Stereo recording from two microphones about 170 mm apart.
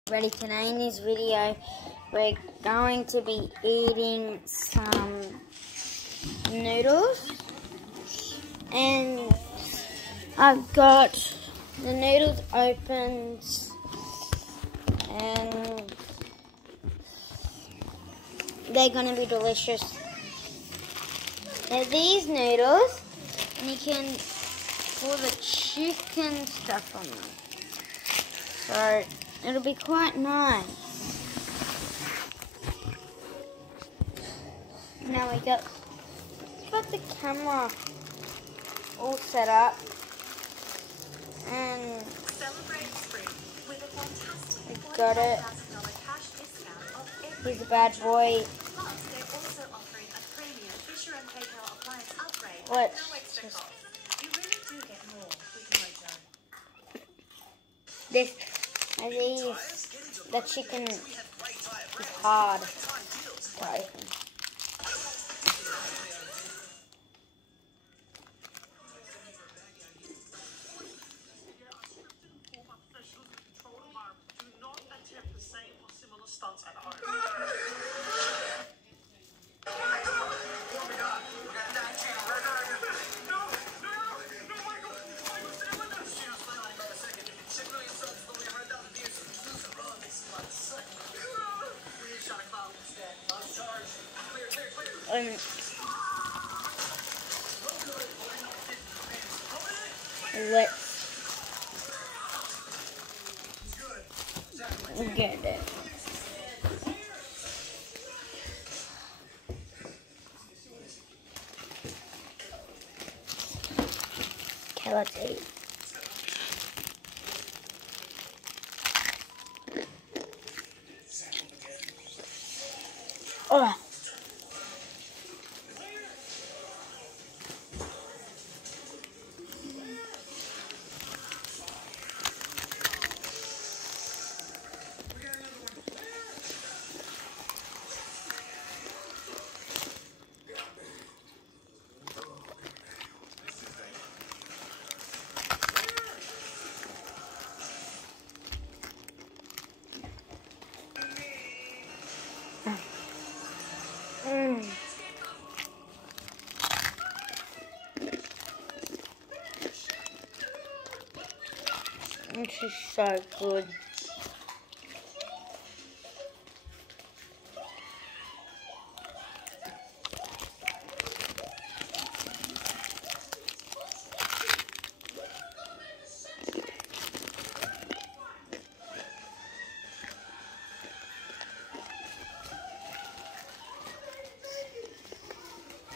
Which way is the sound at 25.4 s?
Centre (ahead or behind).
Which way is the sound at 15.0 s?
35° right (ahead or behind).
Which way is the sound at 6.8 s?
15° left (ahead or behind).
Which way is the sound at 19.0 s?
15° right (ahead or behind).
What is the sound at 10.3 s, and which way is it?
Speech, 20° right (ahead or behind).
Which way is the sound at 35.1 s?
15° right (ahead or behind).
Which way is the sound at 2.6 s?
25° right (ahead or behind).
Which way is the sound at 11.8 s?
15° right (ahead or behind).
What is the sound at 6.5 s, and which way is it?
A child's voice, 5° left (ahead or behind).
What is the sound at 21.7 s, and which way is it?
A child's voice, centre (ahead or behind).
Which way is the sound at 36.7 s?
10° right (ahead or behind).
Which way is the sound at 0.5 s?
15° right (ahead or behind).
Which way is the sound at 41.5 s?
15° right (ahead or behind).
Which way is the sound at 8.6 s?
10° right (ahead or behind).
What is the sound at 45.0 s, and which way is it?
Speech, 15° right (ahead or behind).